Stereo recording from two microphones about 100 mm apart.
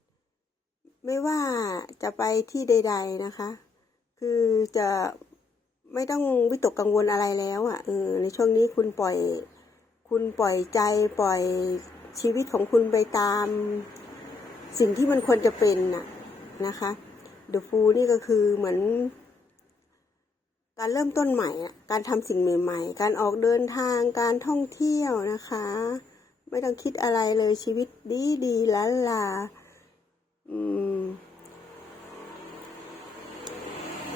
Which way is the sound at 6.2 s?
20° left (ahead or behind).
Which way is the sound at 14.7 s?
35° left (ahead or behind).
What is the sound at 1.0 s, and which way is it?
A woman's voice, 30° left (ahead or behind).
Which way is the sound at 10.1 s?
25° left (ahead or behind).